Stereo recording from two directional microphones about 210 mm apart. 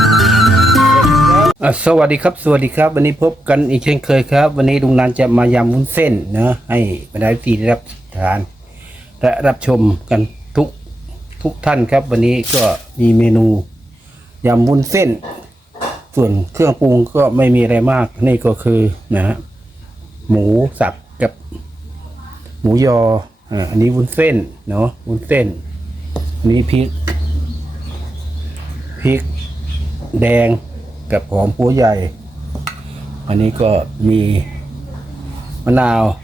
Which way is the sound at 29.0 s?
10° right (ahead or behind).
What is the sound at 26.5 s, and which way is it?
Speech, 25° right (ahead or behind).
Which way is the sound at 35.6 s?
5° right (ahead or behind).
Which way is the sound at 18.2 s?
10° right (ahead or behind).